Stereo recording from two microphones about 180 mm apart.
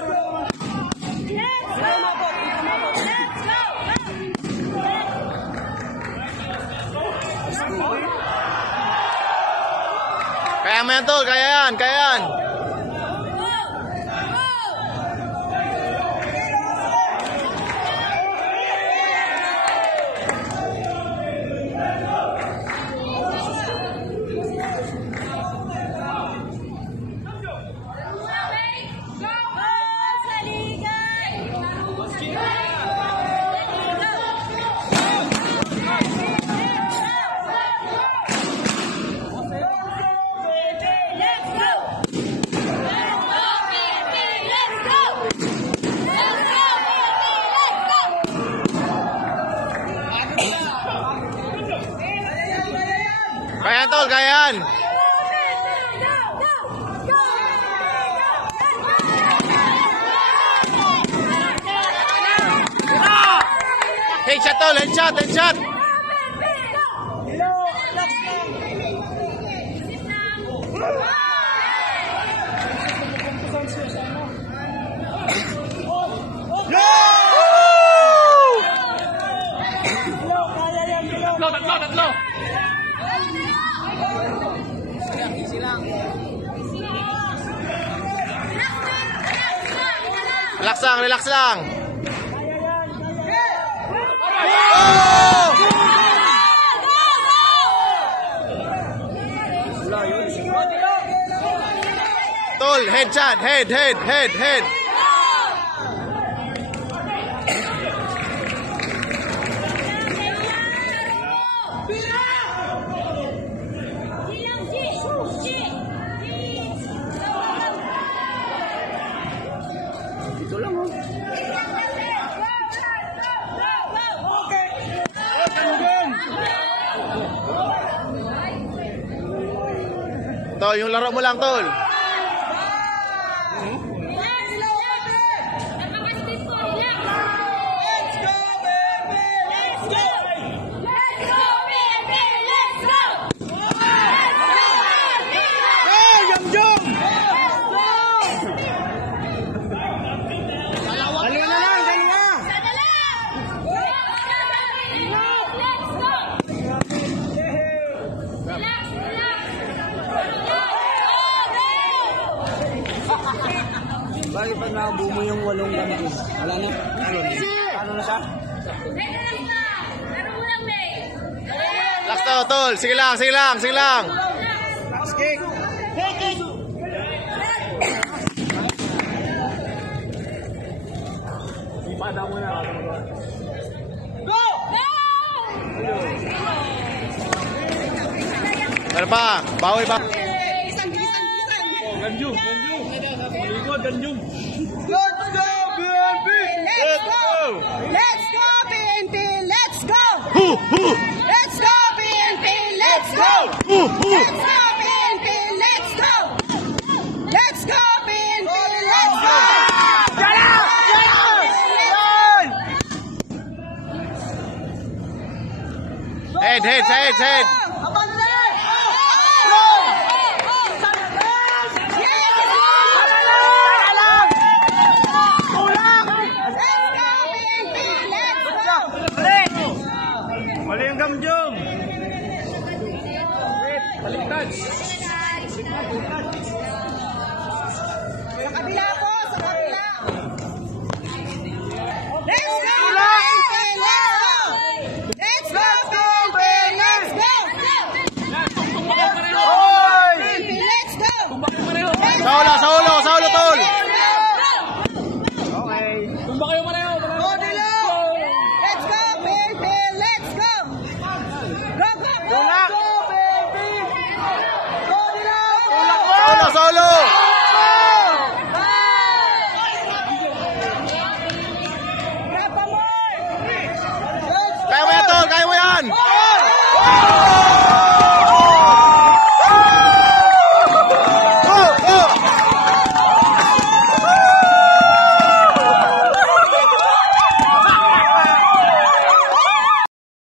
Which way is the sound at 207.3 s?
65° right (ahead or behind).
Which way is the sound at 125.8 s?
65° right (ahead or behind).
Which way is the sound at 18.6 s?
50° left (ahead or behind).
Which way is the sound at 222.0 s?
70° right (ahead or behind).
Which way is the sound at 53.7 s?
Centre (ahead or behind).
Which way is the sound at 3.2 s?
60° left (ahead or behind).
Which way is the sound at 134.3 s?
60° left (ahead or behind).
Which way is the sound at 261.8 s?
70° right (ahead or behind).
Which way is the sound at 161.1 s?
35° left (ahead or behind).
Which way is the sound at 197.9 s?
70° right (ahead or behind).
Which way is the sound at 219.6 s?
25° left (ahead or behind).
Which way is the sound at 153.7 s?
75° left (ahead or behind).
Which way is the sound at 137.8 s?
40° left (ahead or behind).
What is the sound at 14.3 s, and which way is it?
Chatter, 55° left (ahead or behind).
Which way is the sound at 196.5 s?
65° right (ahead or behind).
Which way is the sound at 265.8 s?
15° left (ahead or behind).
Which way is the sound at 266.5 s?
15° right (ahead or behind).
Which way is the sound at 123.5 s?
50° left (ahead or behind).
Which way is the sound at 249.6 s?
15° left (ahead or behind).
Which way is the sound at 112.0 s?
65° left (ahead or behind).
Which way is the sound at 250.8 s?
60° right (ahead or behind).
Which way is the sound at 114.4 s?
55° left (ahead or behind).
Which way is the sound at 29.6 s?
50° left (ahead or behind).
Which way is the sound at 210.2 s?
15° left (ahead or behind).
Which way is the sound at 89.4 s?
75° left (ahead or behind).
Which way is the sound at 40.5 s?
50° left (ahead or behind).